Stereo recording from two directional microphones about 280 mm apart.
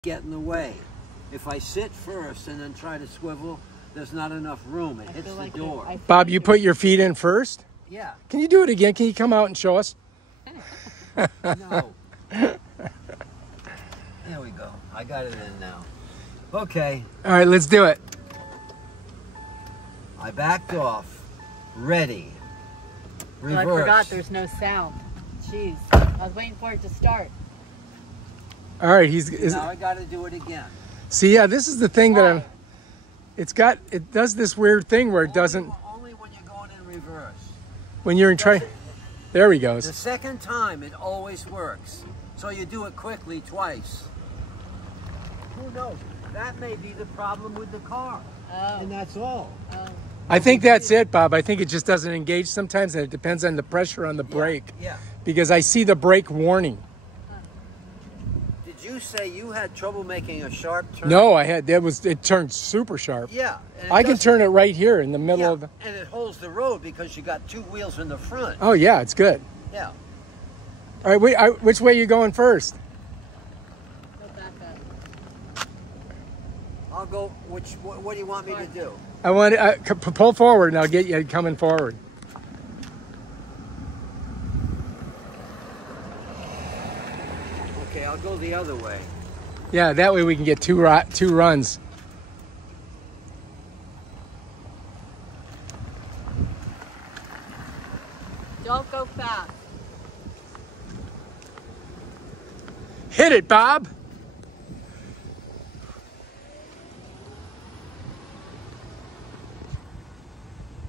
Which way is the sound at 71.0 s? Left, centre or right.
Centre.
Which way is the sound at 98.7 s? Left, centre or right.
Centre.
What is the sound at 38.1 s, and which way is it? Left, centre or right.
Speech, centre.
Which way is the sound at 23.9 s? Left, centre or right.
Right.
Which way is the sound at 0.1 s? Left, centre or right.
Centre.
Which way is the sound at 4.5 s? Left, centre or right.
Centre.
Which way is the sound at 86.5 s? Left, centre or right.
Right.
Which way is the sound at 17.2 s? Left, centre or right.
Centre.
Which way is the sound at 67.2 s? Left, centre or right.
Right.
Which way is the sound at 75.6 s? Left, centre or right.
Centre.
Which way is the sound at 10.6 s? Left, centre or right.
Centre.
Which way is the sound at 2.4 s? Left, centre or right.
Centre.